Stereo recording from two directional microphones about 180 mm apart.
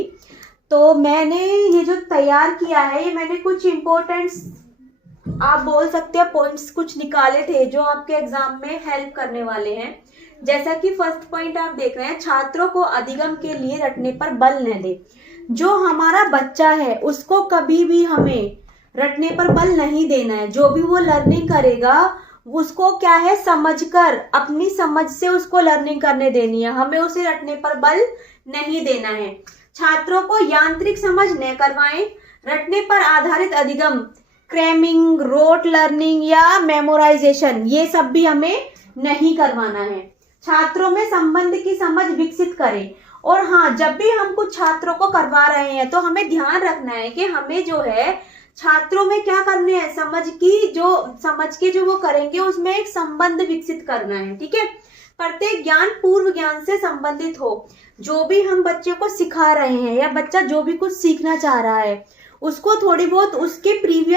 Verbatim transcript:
तो मैंने ये जो तैयार किया है, ये मैंने कुछ इम्पोर्टेंट्स आप बोल सकते हैं पॉइंट्स कुछ निकाले थे जो आपके एग्जाम में हेल्प करने वाले हैं। जैसा कि फर्स्ट पॉइंट आप देख रहे हैं, छात्रों को अधिगम के लिए रटने पर बल न दे। जो हमारा बच्चा है उसको कभी भी हमें रटने पर बल नहीं देना है। जो भी वो लर्निंग करेगा उसको क्या है, समझकर अपनी समझ से उसको लर्निंग करने देनी है, हमें उसे रटने पर बल नहीं देना है। छात्रों को यांत्रिक समझ न करवाएं। रटने पर आधारित अधिगम, क्रैमिंग, रोट लर्निंग या मेमोराइजेशन, ये सब भी हमें नहीं करवाना है। छात्रों में संबंध की समझ विकसित करें। और हाँ, जब भी हम कुछ छात्रों को करवा रहे हैं तो हमें ध्यान रखना है कि हमें जो है छात्रों में क्या करने हैं, समझ की जो समझ के जो वो करेंगे उसमें एक संबंध विकसित करना है। ठीक है, प्रत्येक ज्ञान पूर्व ज्ञान से संबंधित हो। जो भी हम बच्चे को सिखा रहे हैं या बच्चा जो भी कुछ सीखना चाह रहा है उसको थोड़ी बहुत उसके प्रीवियस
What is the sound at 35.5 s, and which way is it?
A woman's voice, 5° left (ahead or behind).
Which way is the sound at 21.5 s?
25° right (ahead or behind).